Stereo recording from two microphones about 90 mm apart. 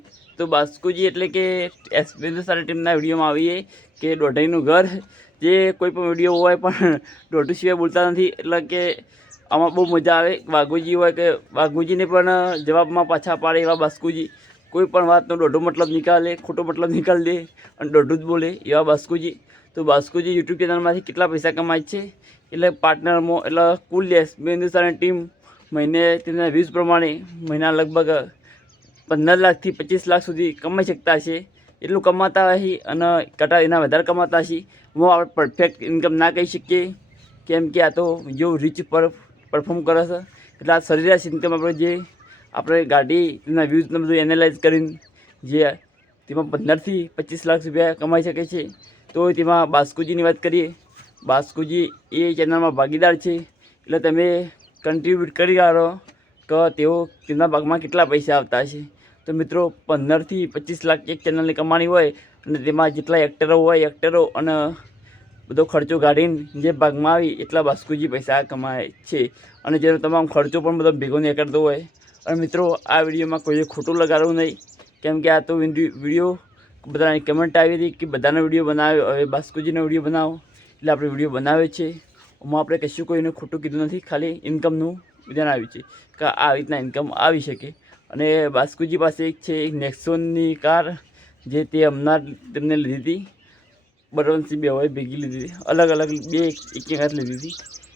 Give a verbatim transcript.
તો બાસ્કુજી એટલે કે એસપી સારી ટીમના વિડીયોમાં આવીએ કે દોઢાઈનું ઘર, જે કોઈ પણ વિડીયો હોય પણ દોઢું સિવાય બોલતા નથી, એટલે કે આમાં બહુ મજા આવે. વાઘુજી હોય કે વાઘુજીને પણ જવાબમાં પાછા પાડે એવા બાસ્કુજી, કોઈ પણ વાતનો દોઢો મતલબ નિકાલે, ખોટો મતલબ નિકાલ દે અને દોઢું જ બોલે એવા બાસ્કુજી. તો બાસ્કુજી યુટ્યુબ ચેનલમાંથી કેટલા પૈસા કમાય છે, એટલે પાર્ટનરમાં એટલે કુલ એસબી હિન્દુસ્તાની ટીમ મહિને તેમના વ્યૂઝ પ્રમાણે મહિના લગભગ પંદર લાખથી પચીસ લાખ સુધી કમાઈ શકતા હશે. એટલું કમાતા હશે અને કટા એના વધારે કમાતા હશે. હું આપણે પરફેક્ટ ઇન્કમ ના કહી શકીએ, કેમ કે આ તો જો રીચ પર પરફોર્મ કરે છે, એટલે આ સરેરાશ ઇન્કમ આપણે જે આપણે ગાડી એના વ્યૂઝને બધું એનાલાઇઝ કરીને જે તેમાં પંદરથી પચીસ લાખ રૂપિયા કમાઈ શકે છે. તો તેમાં બાસ્કુજીની વાત કરીએ, બાસ્કુજી એ ચેનલમાં ભાગીદાર છે, એટલે તમે કન્ટ્રીબ્યુટ કરી રહ્યા કે તેઓ તેમના ભાગમાં કેટલા પૈસા આવતા હશે. તો મિત્રો પંદરથી પચીસ લાખ એક ચેનલની કમાણી હોય અને તેમાં જેટલા એક્ટરો હોય એક્ટરો અને બધો ખર્ચો કાઢીને જે ભાગમાં આવી એટલા બાસ્કુજી પૈસા કમાય છે, અને જેનો તમામ ખર્ચો પણ બધો ભેગો નહીં કરતો હોય. અને મિત્રો આ વિડીયોમાં કોઈએ ખોટું લગાડવું નહીં, કેમ કે આ તો વિડીયો બધાની કમેન્ટ આવી હતી કે બધાનો વિડીયો બનાવ્યો, હવે બાસ્કુજીનો વિડીયો બનાવો, એટલે આપણે વિડીયો બનાવ્યો છે. એમાં આપણે કશું કોઈને ખોટું કીધું નથી, ખાલી ઇન્કમનું જણાવ્યું છે કે આવી રીતના ઇન્કમ આવી શકે. અને બાસ્કુજી પાસે એક છે એક નેક્સોનની કાર, જે તે હમણાં તેમને લીધી હતી, બરોબર બે હોય ભેગી લીધી હતી, અલગ અલગ બે એક એક હાથ લીધી હતી.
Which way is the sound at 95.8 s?
35° left (ahead or behind).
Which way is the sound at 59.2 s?
25° left (ahead or behind).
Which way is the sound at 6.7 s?
10° left (ahead or behind).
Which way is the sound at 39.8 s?
25° left (ahead or behind).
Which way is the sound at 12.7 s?
25° left (ahead or behind).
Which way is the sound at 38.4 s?
30° left (ahead or behind).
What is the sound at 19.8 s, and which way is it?
Speech, 20° left (ahead or behind).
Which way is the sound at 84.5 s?
15° left (ahead or behind).